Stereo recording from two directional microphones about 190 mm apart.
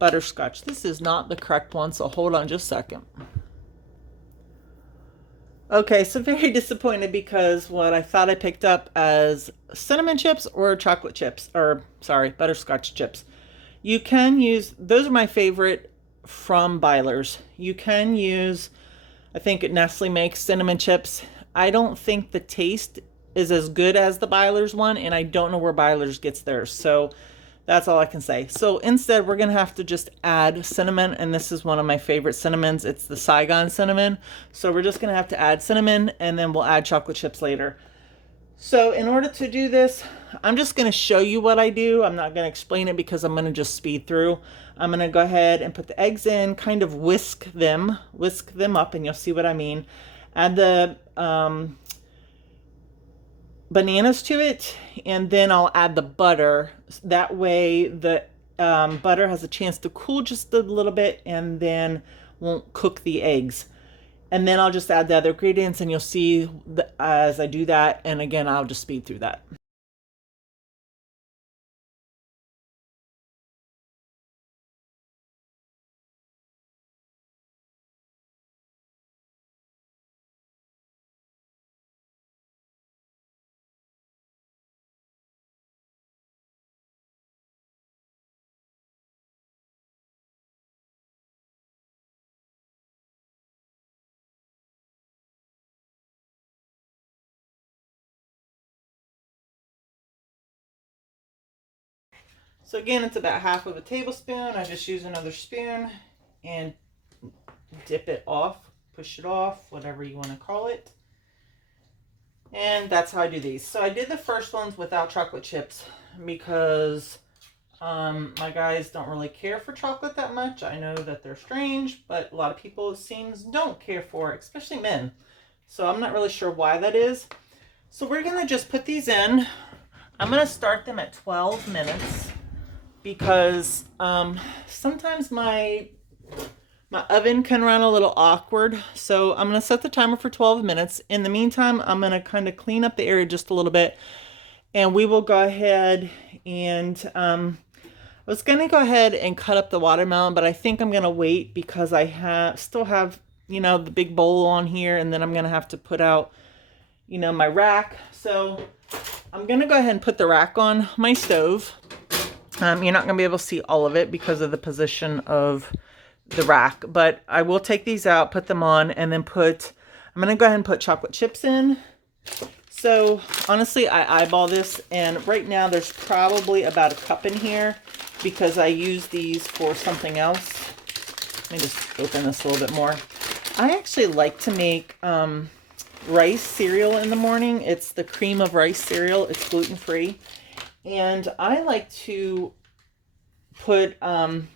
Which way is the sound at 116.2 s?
40° right (ahead or behind).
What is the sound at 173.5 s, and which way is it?
Speech, 40° right (ahead or behind).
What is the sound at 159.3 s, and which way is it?
Speech, 45° right (ahead or behind).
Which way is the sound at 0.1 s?
35° right (ahead or behind).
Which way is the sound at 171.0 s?
40° right (ahead or behind).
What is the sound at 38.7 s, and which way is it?
Speech, 45° right (ahead or behind).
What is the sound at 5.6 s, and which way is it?
Speech, 15° right (ahead or behind).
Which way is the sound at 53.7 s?
35° right (ahead or behind).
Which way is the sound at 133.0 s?
Centre (ahead or behind).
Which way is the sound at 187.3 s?
40° right (ahead or behind).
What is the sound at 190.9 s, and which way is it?
Speech, 40° right (ahead or behind).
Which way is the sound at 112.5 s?
40° right (ahead or behind).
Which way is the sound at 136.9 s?
45° right (ahead or behind).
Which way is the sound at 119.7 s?
40° right (ahead or behind).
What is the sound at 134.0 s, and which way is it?
Speech, 30° right (ahead or behind).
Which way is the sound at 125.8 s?
45° right (ahead or behind).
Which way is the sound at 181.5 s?
40° right (ahead or behind).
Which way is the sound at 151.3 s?
40° right (ahead or behind).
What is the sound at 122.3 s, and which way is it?
Speech, 40° right (ahead or behind).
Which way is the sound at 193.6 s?
45° right (ahead or behind).